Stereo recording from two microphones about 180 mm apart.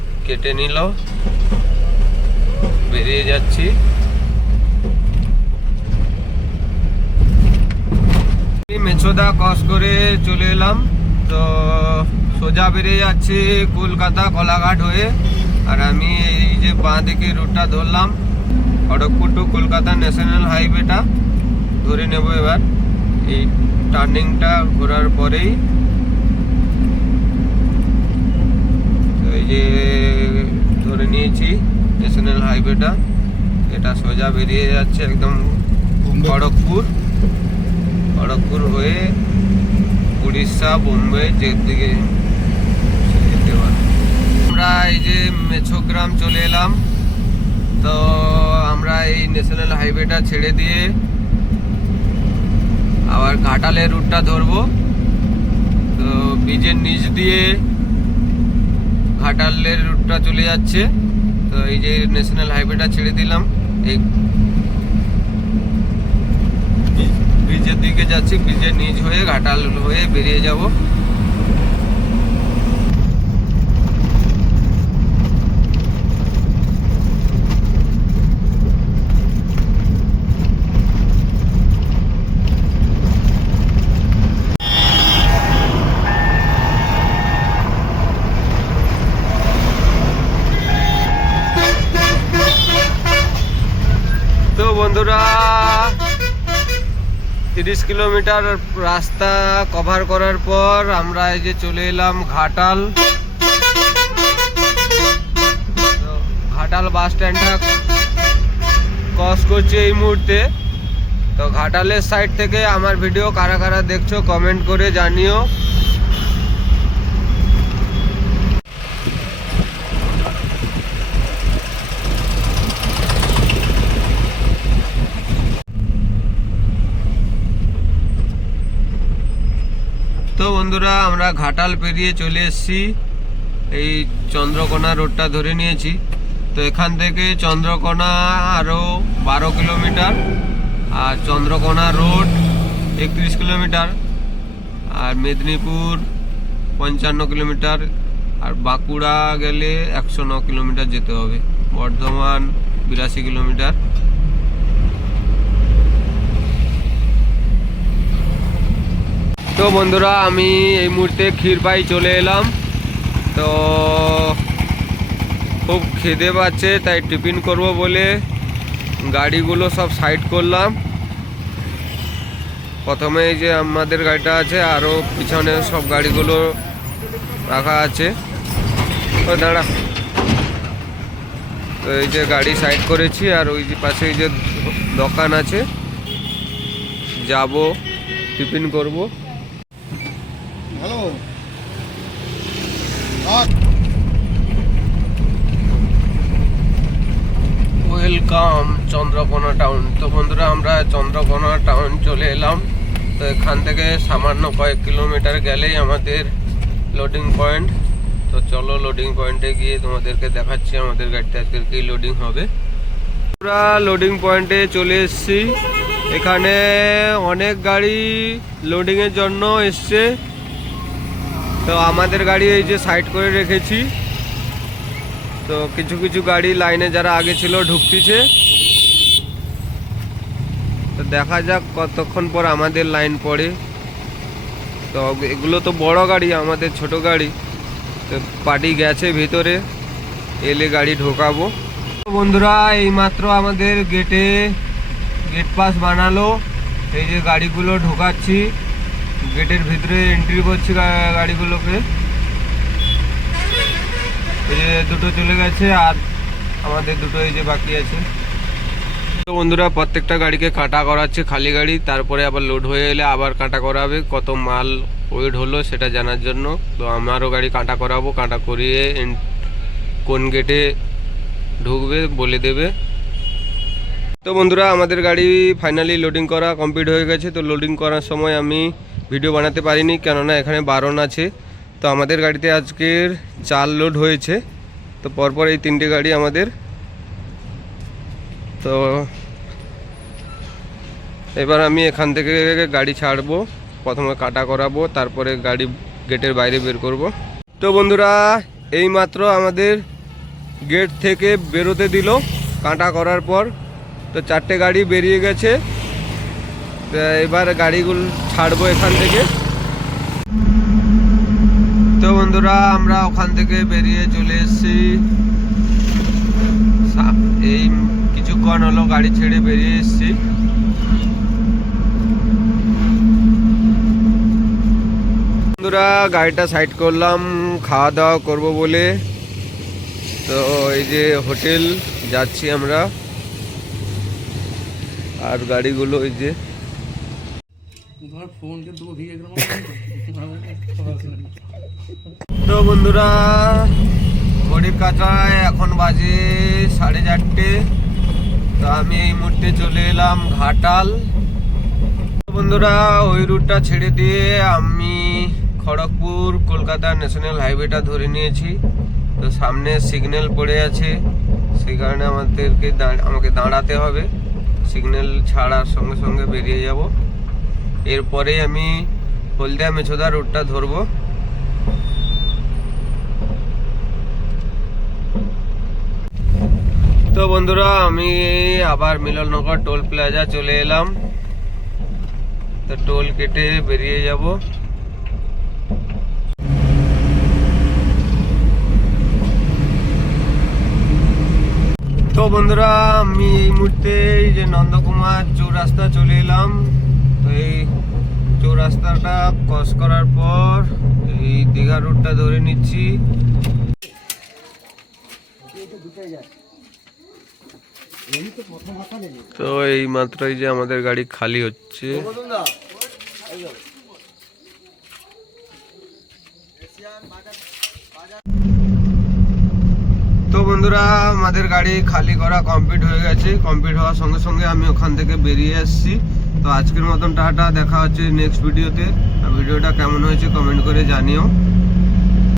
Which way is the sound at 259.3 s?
Centre (ahead or behind).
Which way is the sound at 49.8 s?
5° right (ahead or behind).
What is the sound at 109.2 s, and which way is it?
Speech, 5° right (ahead or behind).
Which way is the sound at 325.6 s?
5° right (ahead or behind).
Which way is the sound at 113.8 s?
5° right (ahead or behind).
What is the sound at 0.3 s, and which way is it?
Speech, centre (ahead or behind).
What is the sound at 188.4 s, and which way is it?
Speech, 20° right (ahead or behind).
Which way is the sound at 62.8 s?
5° right (ahead or behind).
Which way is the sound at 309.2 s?
25° right (ahead or behind).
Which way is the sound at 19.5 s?
Centre (ahead or behind).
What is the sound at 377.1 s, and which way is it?
Speech, 5° right (ahead or behind).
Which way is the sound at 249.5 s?
10° left (ahead or behind).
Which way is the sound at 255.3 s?
10° left (ahead or behind).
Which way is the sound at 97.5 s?
5° right (ahead or behind).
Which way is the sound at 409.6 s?
Centre (ahead or behind).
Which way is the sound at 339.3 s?
10° left (ahead or behind).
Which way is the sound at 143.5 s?
Centre (ahead or behind).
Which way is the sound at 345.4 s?
Centre (ahead or behind).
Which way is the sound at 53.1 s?
5° right (ahead or behind).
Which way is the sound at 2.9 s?
Centre (ahead or behind).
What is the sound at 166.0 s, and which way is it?
Speech, centre (ahead or behind).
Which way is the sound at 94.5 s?
5° right (ahead or behind).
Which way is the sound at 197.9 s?
Centre (ahead or behind).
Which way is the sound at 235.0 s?
5° right (ahead or behind).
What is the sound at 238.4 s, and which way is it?
Speech, centre (ahead or behind).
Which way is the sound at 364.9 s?
5° right (ahead or behind).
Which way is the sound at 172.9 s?
Centre (ahead or behind).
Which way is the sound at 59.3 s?
5° right (ahead or behind).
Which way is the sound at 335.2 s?
10° left (ahead or behind).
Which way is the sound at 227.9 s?
10° right (ahead or behind).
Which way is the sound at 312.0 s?
Centre (ahead or behind).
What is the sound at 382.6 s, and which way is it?
Speech, 10° right (ahead or behind).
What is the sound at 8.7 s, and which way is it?
Speech, 5° left (ahead or behind).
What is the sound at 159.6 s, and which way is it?
Speech, 10° right (ahead or behind).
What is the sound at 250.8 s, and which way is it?
Speech, 5° left (ahead or behind).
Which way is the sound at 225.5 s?
10° right (ahead or behind).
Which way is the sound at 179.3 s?
5° right (ahead or behind).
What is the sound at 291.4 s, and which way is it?
A man's voice, 5° right (ahead or behind).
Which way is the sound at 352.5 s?
Centre (ahead or behind).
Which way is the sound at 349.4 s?
Centre (ahead or behind).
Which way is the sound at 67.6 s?
Centre (ahead or behind).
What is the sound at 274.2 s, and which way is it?
A man's voice, 5° right (ahead or behind).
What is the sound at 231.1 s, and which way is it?
Speech, 5° right (ahead or behind).